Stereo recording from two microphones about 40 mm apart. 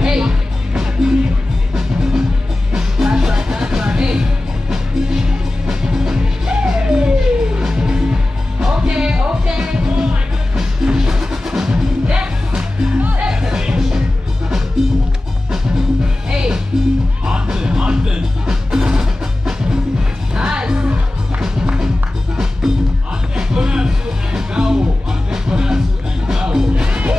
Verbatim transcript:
Hey. That's right, that's right. Hey. Okay, okay. Yes. Hey. Austin, Austin. Nice. Austin, Konasu and Gao. Austin, Konasu and Gao.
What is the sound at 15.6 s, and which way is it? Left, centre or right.
Music, centre.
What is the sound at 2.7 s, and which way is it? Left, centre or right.
Music, centre.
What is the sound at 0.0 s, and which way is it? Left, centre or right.
Music, centre.